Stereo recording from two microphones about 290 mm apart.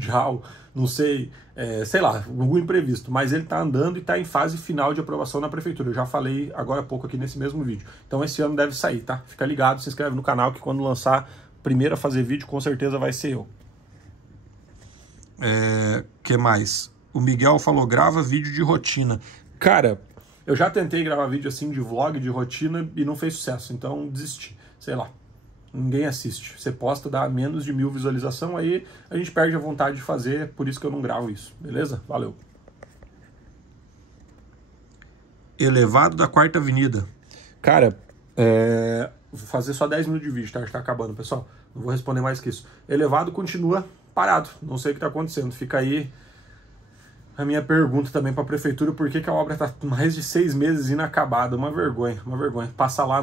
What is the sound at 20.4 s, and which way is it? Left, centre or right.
Speech, centre.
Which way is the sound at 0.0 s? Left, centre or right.
Centre.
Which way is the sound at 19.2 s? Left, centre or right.
Right.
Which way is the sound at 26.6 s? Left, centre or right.
Centre.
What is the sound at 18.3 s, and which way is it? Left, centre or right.
Speech, centre.